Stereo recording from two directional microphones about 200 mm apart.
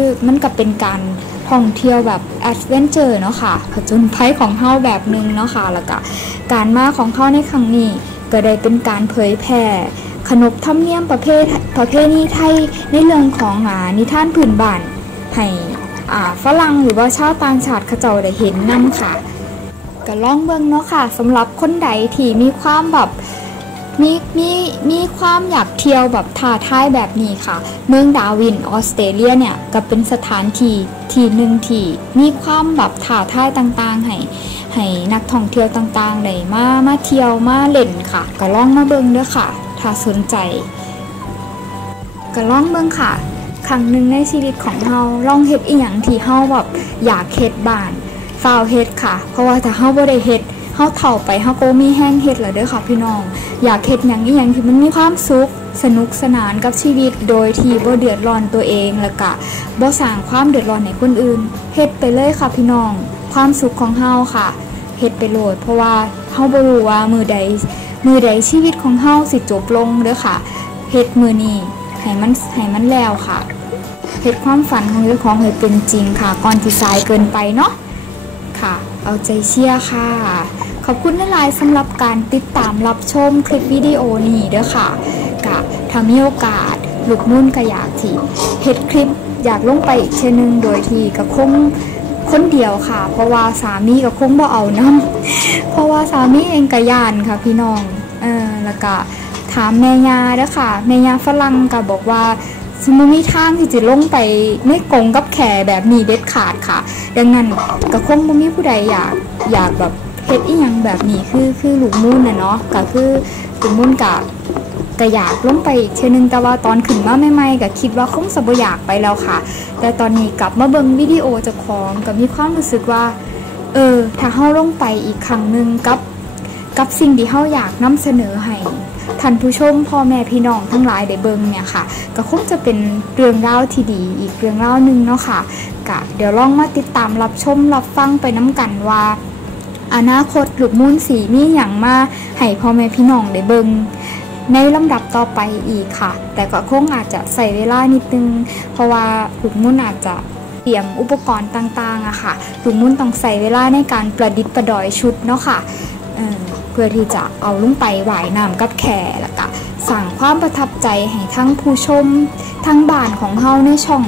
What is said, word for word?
มันก็เป็นการท่องเที่ยวแบบแอดเวนเจอร์เนาะค่ะผจญภัยของเฮาแบบนึงเนาะค่ะแล้วก็การมาของเฮาในครั้งนี้ก็ได้เป็นการเผยแพร่ขนบธรรมเนียมประเพณีประเพณีไทยในเรื่องของอ่านิทานพื้นบ้านให้อ่าฝรั่งหรือว่าชาวต่างชาติเขาเจ้าได้เห็นนำค่ะก็ลองเบิ่งเนาะค่ะสำหรับคนใดที่มีความแบบมีมีมีความอยากเที่ยวแบบท้าทายแบบนี้ค่ะเมืองดาวินออสเตรเลียเนี่ยก็เป็นสถานที่ที่หนึ่งที่มีความแบบท้าทายต่างๆให้ให้นักท่องเที่ยวต่างๆได้มามาเที่ยวมาเล่นค่ะก็ลองมาเบิ่งเด้อค่ะถ้าสนใจก็ลองเบิ่งค่ะครั้งหนึ่งในชีวิตของเฮาลองเฮ็ดอีหยังที่เฮาแบบอยากเฮ็ดบ้างฝ้าวเฮ็ดค่ะเพราะว่าถ้าเฮาบ่ได้เฮ็ดเฮาเฒ่าไปเฮาก็มีแห้งเฮ็ดแล้วเด้อค่ะพี่น้องอยากเฮ็ดหยังอีหยังที่มันมีความสุขสนุกสนานกับชีวิตโดยที่บ่เดือดร้อนตัวเองแล้วก็บ่สร้างความเดือดร้อนให้คนอื่นเฮ็ดไปเลยค่ะพี่น้องความสุขของเฮาค่ะเฮ็ดไปโลดเพราะว่าเฮาบ่รู้ว่ามื้อใดมื้อใดชีวิตของเฮาสิจบลงเด้อค่ะเฮ็ดมื้อนี้ให้มันให้มันแล้วค่ะเฮ็ดความฝันของเจ้าของให้เป็นจริงค่ะก่อนที่สายเกินไปเนาะค่ะเอาใจเชียร์ค่ะขอบคุณหลายๆสำหรับการติดตามรับชมคลิปวิดีโอนี้เด้อค่ะกะถ้ามีโอกาสลูกนุ่นก็อยากที่เฮ็ดคลิปอยากลงไปอีกเช่นนึงโดยที่ก็คงคนเดียวค่ะเพราะว่าสามีก็คงบ่เอานำเพราะว่าสามีเองก็ย่านค่ะพี่น้องเออแล้วก็ถามแม่ย่าเด้อค่ะแม่ย่าฝรั่งก็บอกว่าสมมุติมีทางที่จะลงไปในกรงกับแขแบบนี้เด็ดขาดค่ะดังนั้นก็คงบ่มีผู้ใดอยากอยากแบบเฮ็ดอีหยังแบบนี้คือคือลูกมุ่นน่ะเนาะก็คือลูกมุ่นก็ก็อยากลงไปอีกเช่นนึงแต่ว่าตอนขึ้นมาใหม่ๆก็คิดว่าคงสิบ่อยากไปแล้วค่ะแต่ตอนนี้กลับมาเบิ่งวิดีโอเจ้าของก็มีความรู้สึกว่าเออถ้าเฮาลงไปอีกครั้งนึงกับกับสิ่งที่เฮาอยากนำเสนอให้ท่านผู้ชมพ่อแม่พี่น้องทั้งหลายได้เบิ่งเนี่ยค่ะก็คงจะเป็นเรื่องราวที่ดีอีกเรื่องราวนึงเนาะค่ะก็เดี๋ยวลองมาติดตามรับชมรับฟังไปน้ำกันว่าอนาคตลูกมุ่นสีมีอย่างมาให้พ่อแม่พี่น้องได้เบิ่งในลำดับต่อไปอีกค่ะแต่ก็คงอาจจะใส่เวลานิดนึงเพราะว่าลูกมุ่นอาจจะเตรียมอุปกรณ์ต่างๆอะค่ะลูกมุ่นต้องใส่เวลาในการประดิษฐ์ประดอยชุดเนาะค่ะเพื่อที่จะเอาลงไปว่ายน้ำกับแขแล้วก็สร้างความประทับใจให้ทั้งผู้ชมทั้งบ้านของเฮาในช่อง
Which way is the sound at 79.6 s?
25° left (ahead or behind).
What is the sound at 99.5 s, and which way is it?
A woman's voice, 15° left (ahead or behind).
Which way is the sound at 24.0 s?
15° left (ahead or behind).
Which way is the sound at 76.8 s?
20° left (ahead or behind).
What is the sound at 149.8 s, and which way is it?
A woman's voice, 25° left (ahead or behind).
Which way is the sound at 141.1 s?
15° left (ahead or behind).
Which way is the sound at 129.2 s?
15° left (ahead or behind).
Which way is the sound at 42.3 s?
20° left (ahead or behind).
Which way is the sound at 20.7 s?
10° left (ahead or behind).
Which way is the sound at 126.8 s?
15° left (ahead or behind).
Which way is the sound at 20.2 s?
35° left (ahead or behind).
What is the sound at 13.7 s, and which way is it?
Speech, 15° left (ahead or behind).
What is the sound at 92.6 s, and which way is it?
A woman's voice, 15° left (ahead or behind).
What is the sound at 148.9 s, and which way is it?
A woman's voice, 15° left (ahead or behind).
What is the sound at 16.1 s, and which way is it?
Speech, 15° left (ahead or behind).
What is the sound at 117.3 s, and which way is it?
A woman's voice, 15° left (ahead or behind).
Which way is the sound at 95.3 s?
10° left (ahead or behind).